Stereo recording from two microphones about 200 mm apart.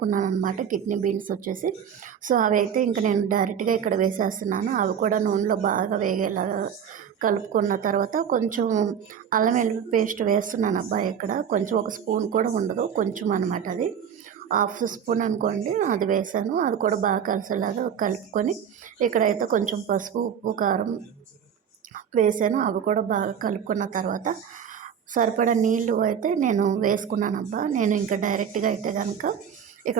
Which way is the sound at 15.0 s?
40° right (ahead or behind).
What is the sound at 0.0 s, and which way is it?
A woman's voice, 40° right (ahead or behind).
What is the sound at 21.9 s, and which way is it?
A woman's voice, 40° right (ahead or behind).